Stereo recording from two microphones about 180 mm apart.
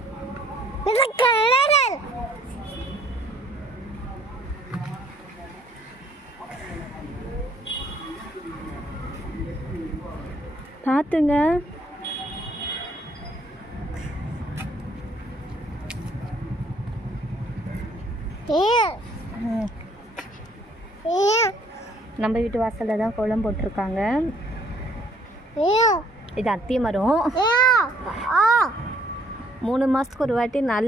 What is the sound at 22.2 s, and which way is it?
Speech, 5° right (ahead or behind).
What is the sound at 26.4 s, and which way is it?
Speech, 5° right (ahead or behind).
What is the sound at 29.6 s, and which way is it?
Speech, centre (ahead or behind).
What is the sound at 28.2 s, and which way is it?
Speech, centre (ahead or behind).